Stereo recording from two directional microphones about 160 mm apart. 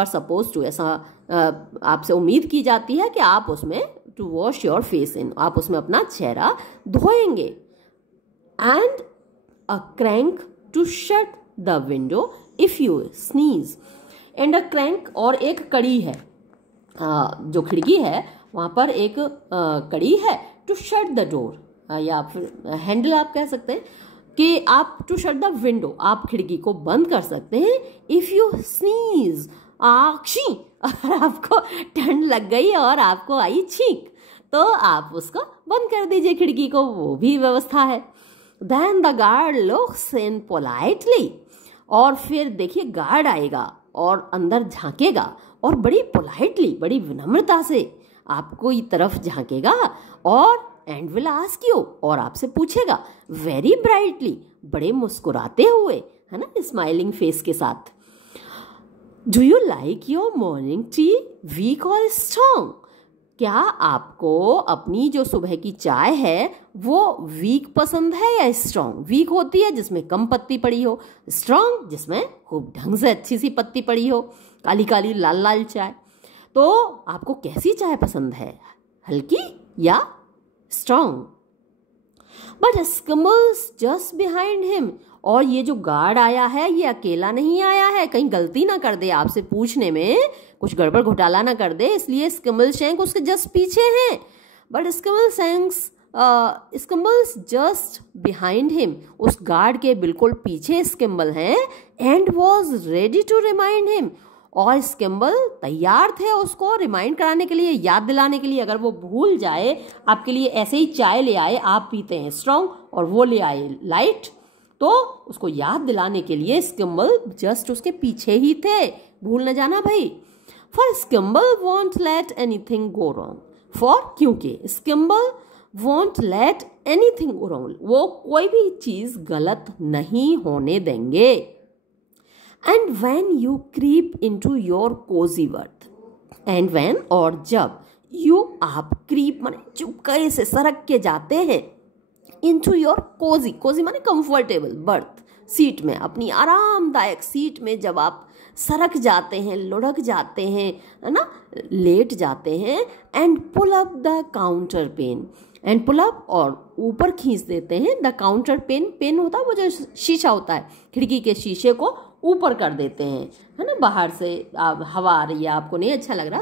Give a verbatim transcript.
Suppose to, ऐसा आपसे उम्मीद की जाती है कि आप उसमें to wash your face in, आप उसमें अपना चेहरा धोएंगे। And a crank to shut the window if you sneeze. And a crank, और एक कड़ी है, जो खिड़की है वहां पर एक कड़ी है। टू शट द डोर, या फिर हैंडल आप कह सकते हैं कि आप टू शट द विंडो, आप खिड़की को बंद कर सकते हैं। इफ यू स्नीज, आक्षी, अगर आपको ठंड लग गई और आपको आई छींक तो आप उसको बंद कर दीजिए खिड़की को, वो भी व्यवस्था है। Then the guard looks in politely, और फिर देखिए गार्ड आएगा और अंदर झांकेगा और बड़ी पोलाइटली, बड़ी विनम्रता से आपको ये तरफ झांकेगा और एंड विल आस्क यू, और आपसे पूछेगा वेरी ब्राइटली, बड़े मुस्कुराते हुए, है ना, स्माइलिंग फेस के साथ, do you like your morning tea week और स्ट्रॉन्ग? क्या आपको अपनी जो सुबह की चाय है वो वीक पसंद है या स्ट्रॉन्ग? वीक होती है जिसमें कम पत्ती पड़ी हो, स्ट्रॉन्ग जिसमें खूब ढंग से अच्छी सी पत्ती पड़ी हो, काली काली लाल लाल चाय। तो आपको कैसी चाय पसंद है, हल्की या strong? But स्कम्बल्स just behind him, और ये जो गार्ड आया है ये अकेला नहीं आया है, कहीं गलती ना कर दे, आपसे पूछने में कुछ गड़बड़ घोटाला ना कर दे, इसलिए स्कम्बलशेंक उसके जस्ट पीछे हैं। बट स्कम्बलशेंक स्कम्बल्स जस्ट बिहाइंड हिम, उस गार्ड के बिल्कुल पीछे स्कम्बल हैं। And was ready to remind him, और स्कम्बल तैयार थे उसको रिमाइंड कराने के लिए, याद दिलाने के लिए। अगर वो भूल जाए, आपके लिए ऐसे ही चाय ले आए, आप पीते हैं स्ट्रॉन्ग और वो ले आए लाइट, तो उसको याद दिलाने के लिए स्कम्बल जस्ट उसके पीछे ही थे, भूल न जाना भाई। For स्कम्बल won't let anything go wrong, for क्योंकि स्कम्बल won't let anything go wrong, वो कोई भी चीज गलत नहीं होने देंगे। And when you creep in to your Cozi worth, and when, और जब, यू आप क्रीप माने चुपके से सरक के जाते हैं, इन टू योर कोजी, कोजी माने कंफर्टेबल बर्थ, सीट में, अपनी आरामदायक सीट में जब आप सरक जाते हैं, लुढ़क जाते हैं, है ना, लेट जाते हैं। And pull up the counter pen, and pull up, और ऊपर खींच देते हैं, द काउंटर पेन, पेन होता है वो जो शीशा होता है, खिड़की के शीशे को ऊपर कर देते हैं, है ना, बाहर से आप हवा आ रही है, आपको नहीं अच्छा लग रहा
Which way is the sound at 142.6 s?
55° right (ahead or behind).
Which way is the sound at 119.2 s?
50° right (ahead or behind).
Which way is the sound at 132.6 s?
45° right (ahead or behind).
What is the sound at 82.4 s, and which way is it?
A woman's voice, 40° right (ahead or behind).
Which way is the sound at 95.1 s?
50° right (ahead or behind).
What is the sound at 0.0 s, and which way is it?
A woman's voice, 50° right (ahead or behind).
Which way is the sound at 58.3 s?
40° right (ahead or behind).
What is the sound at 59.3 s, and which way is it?
A woman's voice, 45° right (ahead or behind).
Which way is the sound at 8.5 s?
35° right (ahead or behind).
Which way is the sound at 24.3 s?
45° right (ahead or behind).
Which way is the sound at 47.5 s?
45° right (ahead or behind).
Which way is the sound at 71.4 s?
50° right (ahead or behind).